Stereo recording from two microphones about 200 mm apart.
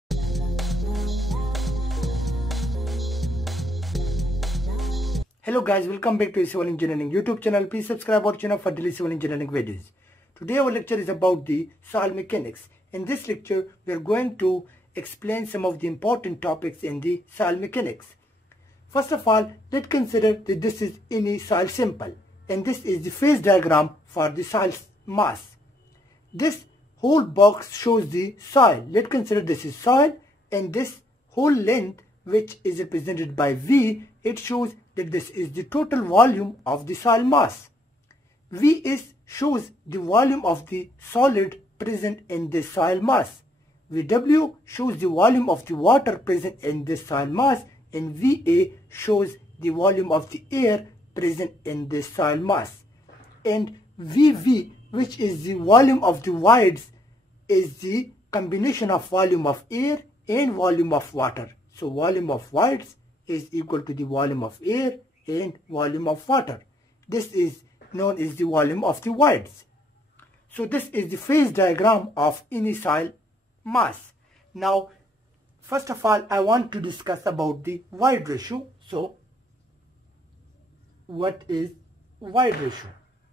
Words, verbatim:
Hello guys, welcome back to Civil Engineering YouTube channel. Please subscribe our channel for daily civil engineering videos. Today our lecture is about the soil mechanics. In this lecture, we are going to explain some of the important topics in the soil mechanics. First of all, let's consider that this is any soil sample, and this is the phase diagram for the soil mass. This whole box shows the soil. Let's consider this is soil, and this whole length, which is represented by V, it shows that this is the total volume of the soil mass. V is shows the volume of the solid present in this soil mass. V W shows the volume of the water present in this soil mass, and V A shows the volume of the air present in this soil mass. And V V, which is the volume of the voids, is the combination of volume of air and volume of water. So volume of voids is equal to the volume of air and volume of water. This is known as the volume of the voids. So this is the phase diagram of any soil mass. Now, first of all, I want to discuss about the void ratio. So, what is void ratio?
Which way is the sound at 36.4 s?
25° left (ahead or behind).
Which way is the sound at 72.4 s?
10° left (ahead or behind).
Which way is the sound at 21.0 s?
15° left (ahead or behind).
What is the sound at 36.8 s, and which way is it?
Speech, 15° left (ahead or behind).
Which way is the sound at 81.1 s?
25° right (ahead or behind).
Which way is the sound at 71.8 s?
25° left (ahead or behind).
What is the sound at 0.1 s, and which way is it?
Music, centre (ahead or behind).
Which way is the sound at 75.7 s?
15° right (ahead or behind).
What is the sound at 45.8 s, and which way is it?
A woman's voice, 25° left (ahead or behind).